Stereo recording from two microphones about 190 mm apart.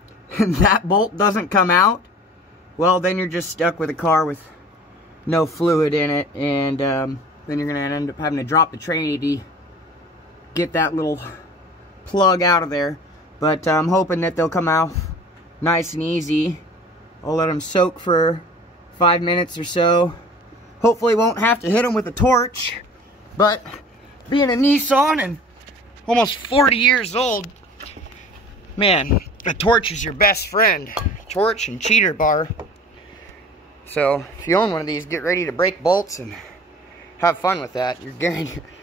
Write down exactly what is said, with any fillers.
and that bolt doesn't come out, well, then you're just stuck with a car with no fluid in it, and um, then you're going to end up having to drop the Trinity, get that little plug out of there. But I'm hoping that they'll come out nice and easy. I'll let them soak for five minutes or so. Hopefully won't have to hit them with a torch, but being a Nissan and almost forty years old, man, a torch is your best friend. Torch and cheater bar. So if you own one of these, get ready to break bolts and have fun with that. You're guaranteed,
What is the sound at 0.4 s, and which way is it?
Speech, 20° left (ahead or behind).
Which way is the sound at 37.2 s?
15° left (ahead or behind).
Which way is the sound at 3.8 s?
10° left (ahead or behind).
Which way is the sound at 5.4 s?
15° left (ahead or behind).